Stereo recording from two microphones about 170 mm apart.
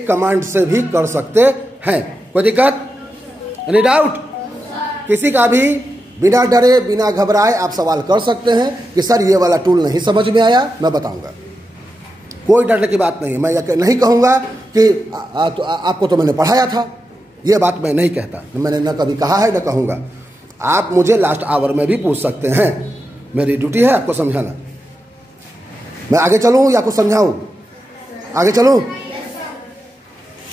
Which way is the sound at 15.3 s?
25° right (ahead or behind).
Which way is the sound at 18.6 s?
25° right (ahead or behind).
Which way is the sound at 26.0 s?
15° right (ahead or behind).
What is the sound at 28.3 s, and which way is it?
A man's voice, 20° right (ahead or behind).